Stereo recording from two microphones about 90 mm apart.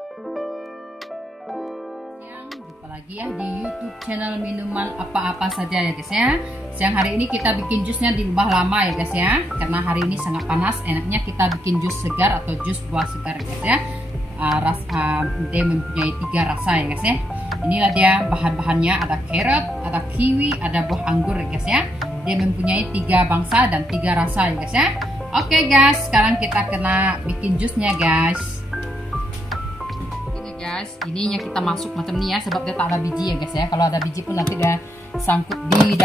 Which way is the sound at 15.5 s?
15° right (ahead or behind).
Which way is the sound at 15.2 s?
Centre (ahead or behind).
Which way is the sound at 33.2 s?
50° left (ahead or behind).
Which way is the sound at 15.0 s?
15° right (ahead or behind).